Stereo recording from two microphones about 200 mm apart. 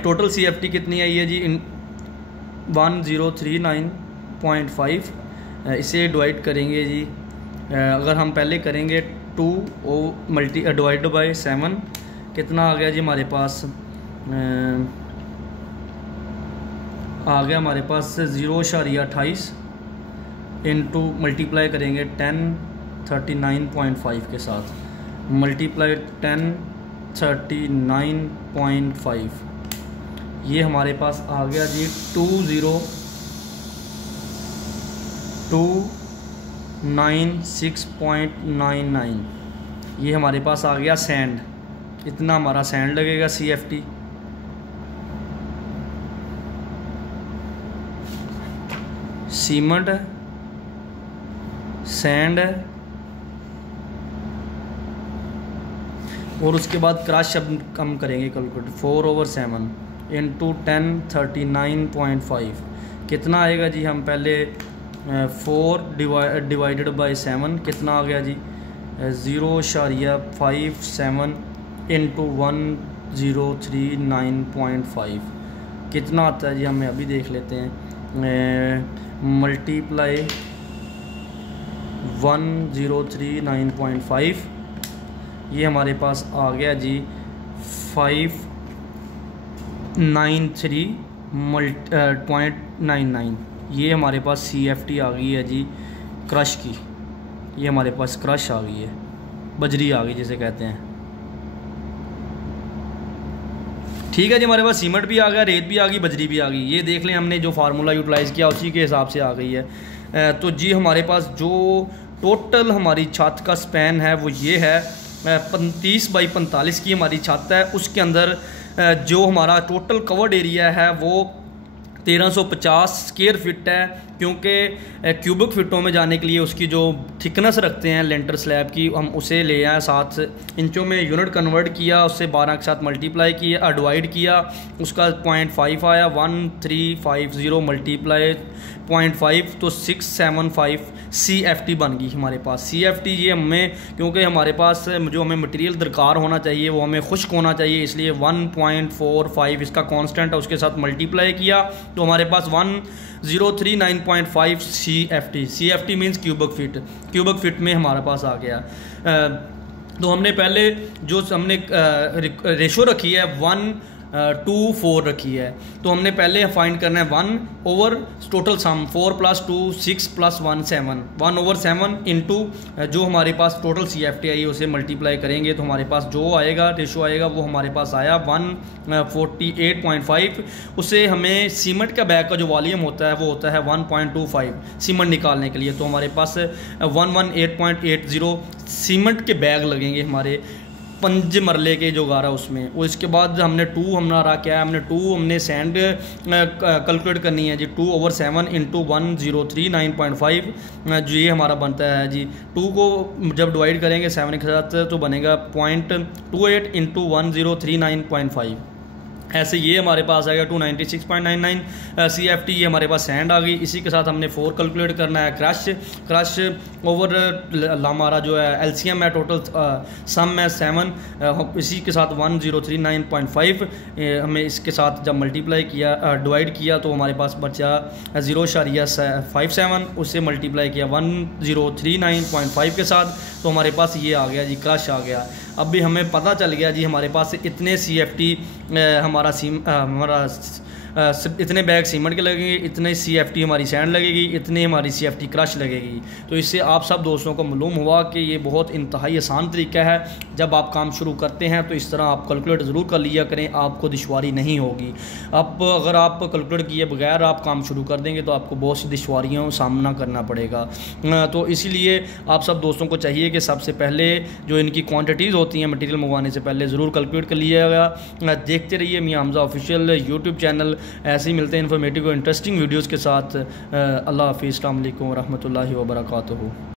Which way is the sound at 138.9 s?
50° left (ahead or behind).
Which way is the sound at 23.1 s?
55° left (ahead or behind).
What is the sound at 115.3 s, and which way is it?
Speech, 50° left (ahead or behind).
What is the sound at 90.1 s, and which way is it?
Speech, 60° left (ahead or behind).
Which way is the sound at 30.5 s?
55° left (ahead or behind).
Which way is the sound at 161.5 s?
50° left (ahead or behind).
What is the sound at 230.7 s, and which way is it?
Speech, 40° left (ahead or behind).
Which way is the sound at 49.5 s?
55° left (ahead or behind).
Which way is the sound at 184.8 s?
45° left (ahead or behind).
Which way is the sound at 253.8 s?
40° left (ahead or behind).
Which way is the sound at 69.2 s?
55° left (ahead or behind).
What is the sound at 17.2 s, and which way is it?
Speech, 50° left (ahead or behind).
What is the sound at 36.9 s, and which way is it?
Speech, 55° left (ahead or behind).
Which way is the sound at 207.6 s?
40° left (ahead or behind).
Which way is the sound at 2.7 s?
50° left (ahead or behind).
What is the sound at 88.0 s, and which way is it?
Speech, 55° left (ahead or behind).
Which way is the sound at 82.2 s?
50° left (ahead or behind).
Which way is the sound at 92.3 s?
60° left (ahead or behind).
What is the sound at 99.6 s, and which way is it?
A man's voice, 60° left (ahead or behind).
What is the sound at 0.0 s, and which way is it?
Speech, 50° left (ahead or behind).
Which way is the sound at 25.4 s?
50° left (ahead or behind).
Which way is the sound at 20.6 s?
55° left (ahead or behind).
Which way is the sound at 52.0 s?
55° left (ahead or behind).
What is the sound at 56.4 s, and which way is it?
Speech, 50° left (ahead or behind).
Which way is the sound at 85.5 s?
55° left (ahead or behind).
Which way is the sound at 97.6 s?
55° left (ahead or behind).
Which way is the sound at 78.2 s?
55° left (ahead or behind).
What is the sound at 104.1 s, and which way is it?
A man's voice, 55° left (ahead or behind).